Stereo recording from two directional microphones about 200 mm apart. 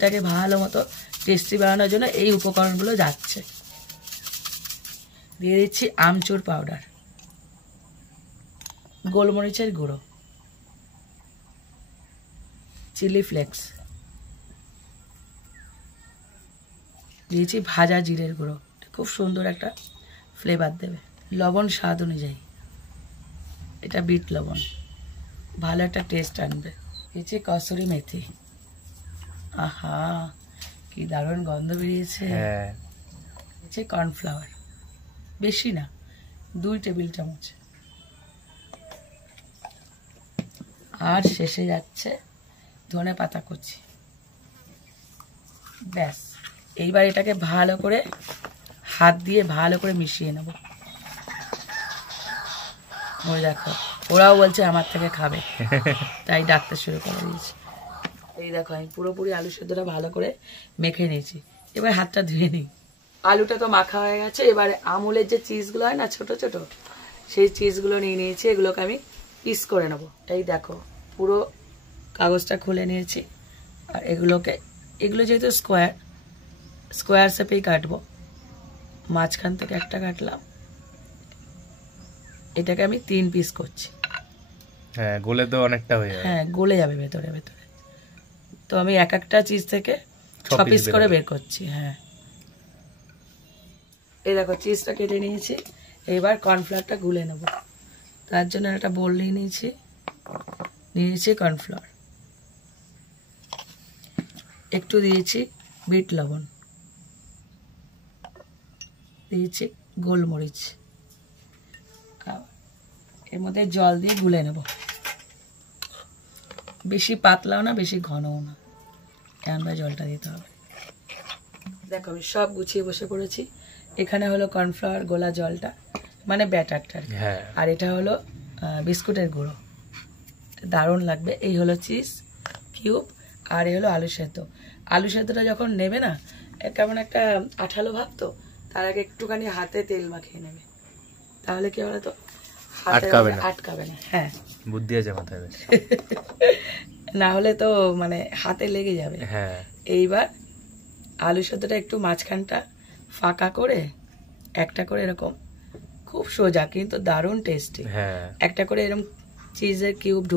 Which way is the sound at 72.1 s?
35° left (ahead or behind).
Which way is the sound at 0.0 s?
65° left (ahead or behind).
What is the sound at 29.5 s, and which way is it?
Speech, 65° left (ahead or behind).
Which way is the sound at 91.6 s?
65° left (ahead or behind).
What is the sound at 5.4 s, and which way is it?
Speech, 65° left (ahead or behind).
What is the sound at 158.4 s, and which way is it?
Speech, 50° left (ahead or behind).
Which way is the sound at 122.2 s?
10° left (ahead or behind).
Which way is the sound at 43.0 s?
65° left (ahead or behind).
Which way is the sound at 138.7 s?
15° left (ahead or behind).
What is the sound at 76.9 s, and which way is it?
Speech, 65° left (ahead or behind).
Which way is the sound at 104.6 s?
60° left (ahead or behind).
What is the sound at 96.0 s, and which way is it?
Speech, 60° left (ahead or behind).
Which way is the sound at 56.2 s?
70° left (ahead or behind).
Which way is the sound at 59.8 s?
40° left (ahead or behind).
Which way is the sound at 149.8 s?
50° left (ahead or behind).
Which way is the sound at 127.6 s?
60° left (ahead or behind).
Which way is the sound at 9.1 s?
65° left (ahead or behind).